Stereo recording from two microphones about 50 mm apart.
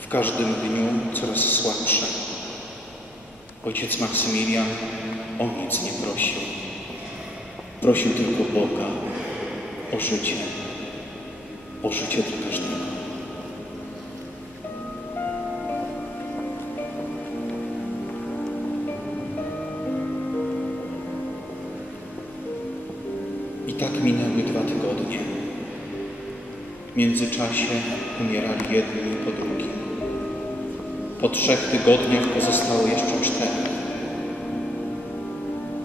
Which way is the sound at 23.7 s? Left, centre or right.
Left.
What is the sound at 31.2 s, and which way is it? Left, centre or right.
Speech, left.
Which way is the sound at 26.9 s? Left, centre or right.
Left.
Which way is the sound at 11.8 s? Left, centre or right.
Left.